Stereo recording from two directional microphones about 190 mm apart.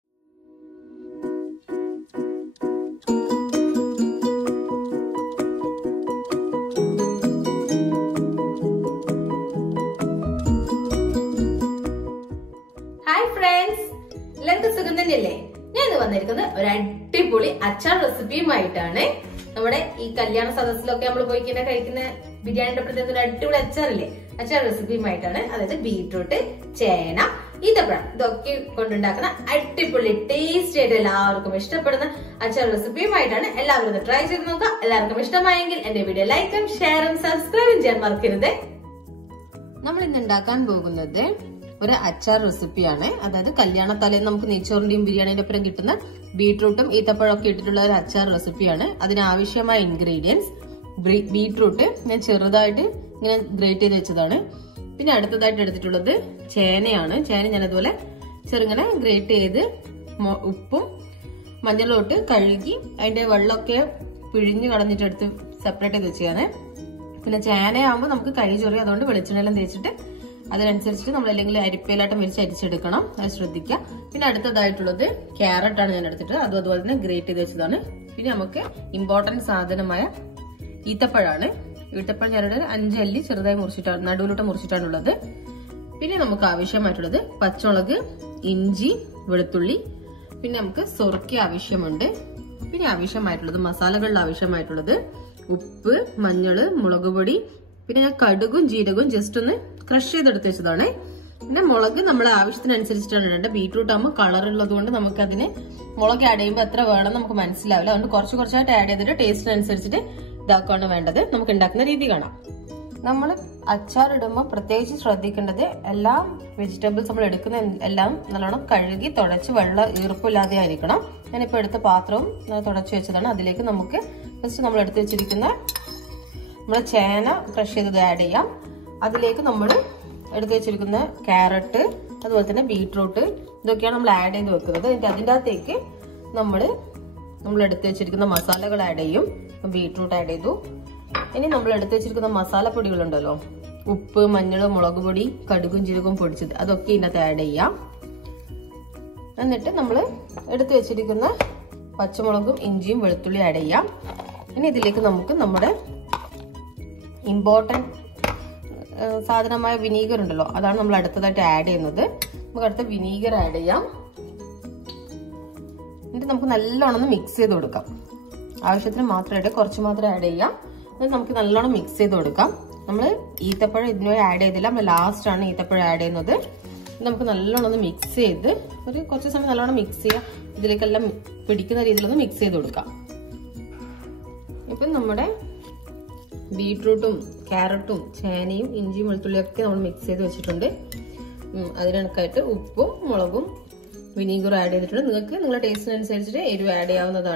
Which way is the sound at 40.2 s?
20° right (ahead or behind).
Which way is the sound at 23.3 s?
5° left (ahead or behind).